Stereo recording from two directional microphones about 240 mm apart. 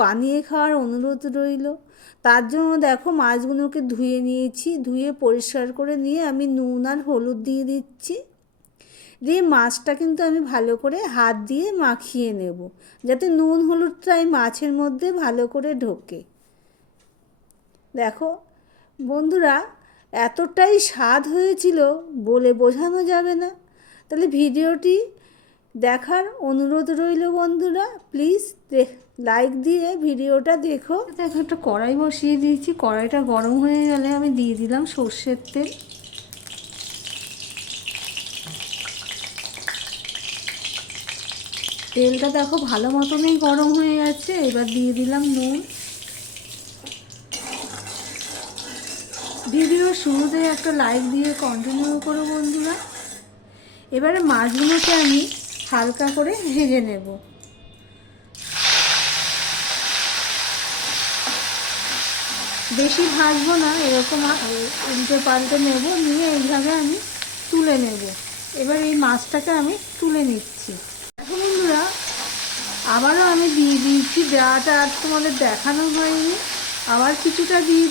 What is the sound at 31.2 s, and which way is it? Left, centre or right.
Speech, left.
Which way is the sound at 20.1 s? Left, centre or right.
Left.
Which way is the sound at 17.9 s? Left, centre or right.
Left.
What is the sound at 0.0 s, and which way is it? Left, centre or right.
A woman's voice, left.